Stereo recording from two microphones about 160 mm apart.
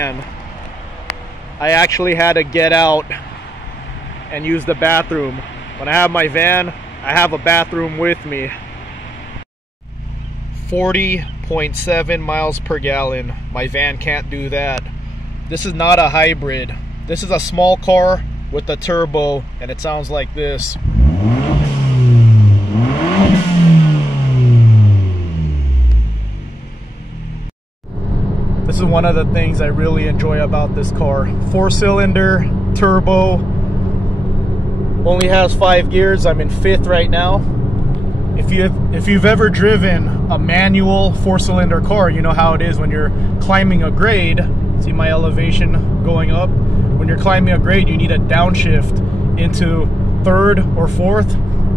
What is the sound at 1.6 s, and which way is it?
Speech, 20° left (ahead or behind).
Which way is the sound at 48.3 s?
Centre (ahead or behind).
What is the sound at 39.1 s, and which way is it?
Speech, 5° left (ahead or behind).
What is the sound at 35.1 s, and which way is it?
Speech, 10° right (ahead or behind).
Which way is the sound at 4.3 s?
10° left (ahead or behind).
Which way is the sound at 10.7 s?
10° left (ahead or behind).